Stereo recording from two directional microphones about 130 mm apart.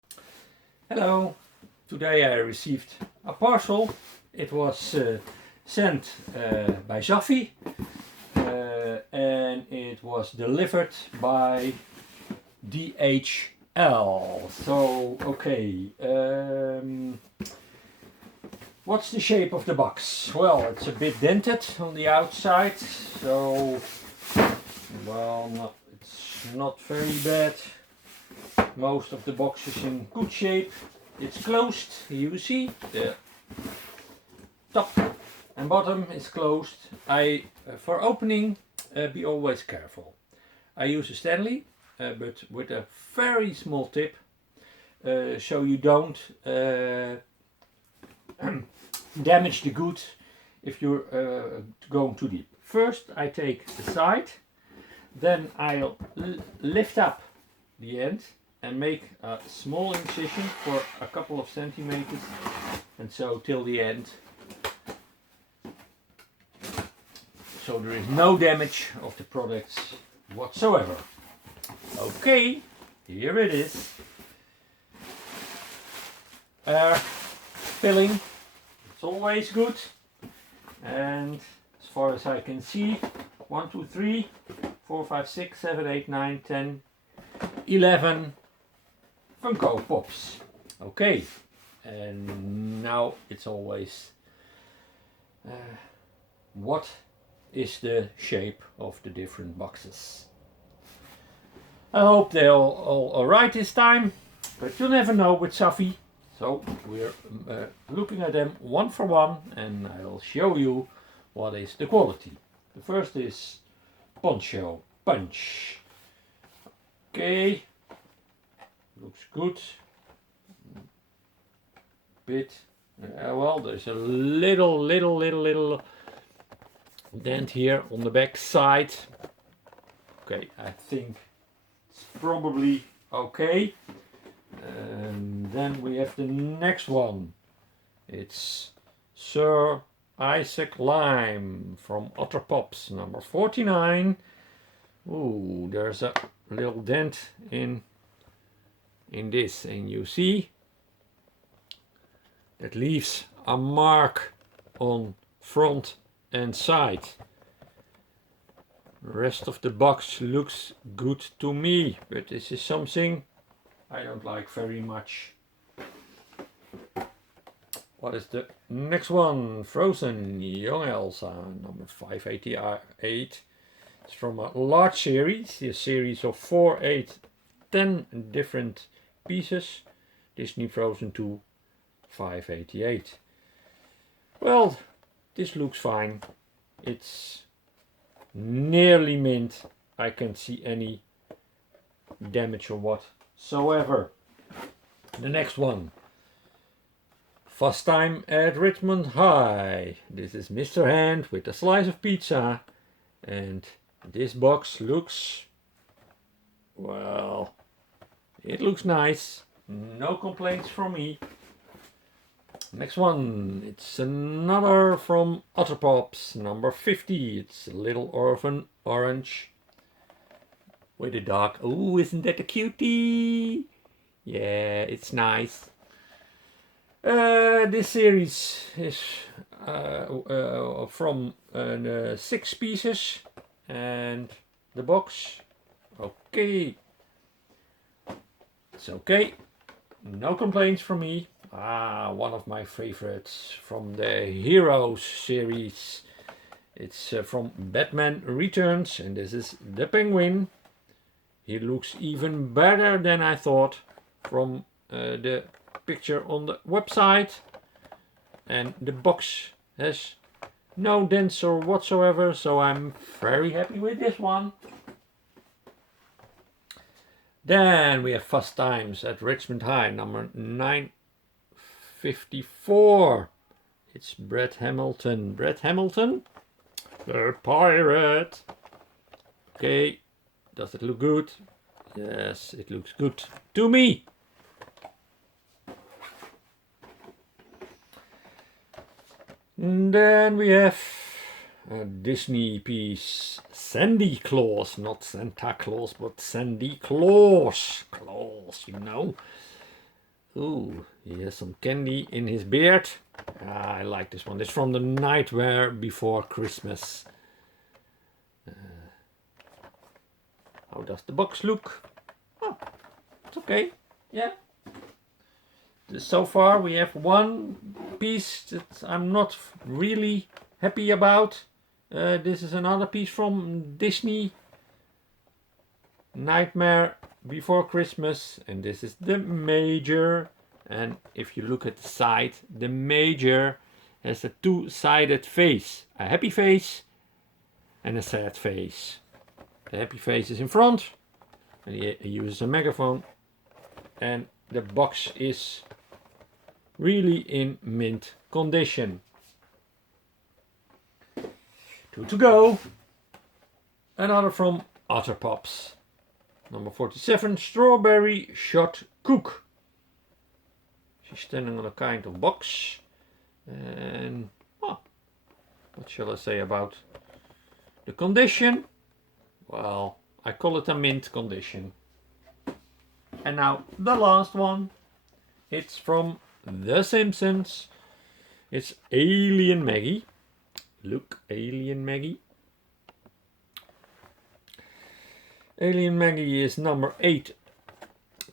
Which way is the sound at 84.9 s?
20° right (ahead or behind).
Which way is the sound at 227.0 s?
35° right (ahead or behind).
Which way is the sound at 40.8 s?
35° right (ahead or behind).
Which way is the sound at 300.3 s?
40° right (ahead or behind).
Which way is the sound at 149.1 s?
45° right (ahead or behind).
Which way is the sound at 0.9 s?
35° right (ahead or behind).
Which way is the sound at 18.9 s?
30° right (ahead or behind).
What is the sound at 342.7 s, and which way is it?
Speech, 45° right (ahead or behind).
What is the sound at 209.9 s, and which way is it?
Speech, 30° right (ahead or behind).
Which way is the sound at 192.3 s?
40° right (ahead or behind).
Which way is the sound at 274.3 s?
40° right (ahead or behind).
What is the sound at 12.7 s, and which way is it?
Speech, 35° right (ahead or behind).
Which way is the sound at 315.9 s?
35° right (ahead or behind).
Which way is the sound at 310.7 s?
45° right (ahead or behind).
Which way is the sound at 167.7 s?
40° right (ahead or behind).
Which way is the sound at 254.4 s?
40° right (ahead or behind).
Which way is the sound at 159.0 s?
50° right (ahead or behind).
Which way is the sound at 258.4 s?
35° right (ahead or behind).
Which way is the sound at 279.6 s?
40° right (ahead or behind).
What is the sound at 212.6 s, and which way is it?
Speech, 35° right (ahead or behind).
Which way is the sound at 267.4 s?
40° right (ahead or behind).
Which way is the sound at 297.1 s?
40° right (ahead or behind).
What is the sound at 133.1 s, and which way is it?
Speech, 25° right (ahead or behind).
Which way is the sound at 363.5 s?
45° right (ahead or behind).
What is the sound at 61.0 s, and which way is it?
Speech, 25° right (ahead or behind).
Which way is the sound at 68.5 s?
30° right (ahead or behind).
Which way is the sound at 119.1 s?
30° right (ahead or behind).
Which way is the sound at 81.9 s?
25° right (ahead or behind).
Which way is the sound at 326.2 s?
45° right (ahead or behind).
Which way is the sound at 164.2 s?
25° right (ahead or behind).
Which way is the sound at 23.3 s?
25° right (ahead or behind).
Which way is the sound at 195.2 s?
35° right (ahead or behind).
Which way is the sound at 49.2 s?
30° right (ahead or behind).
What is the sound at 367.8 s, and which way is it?
Speech, 45° right (ahead or behind).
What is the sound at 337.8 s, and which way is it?
Speech, 50° right (ahead or behind).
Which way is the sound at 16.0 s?
30° right (ahead or behind).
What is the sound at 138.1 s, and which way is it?
Speech, 40° right (ahead or behind).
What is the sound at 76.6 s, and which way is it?
Speech, 35° right (ahead or behind).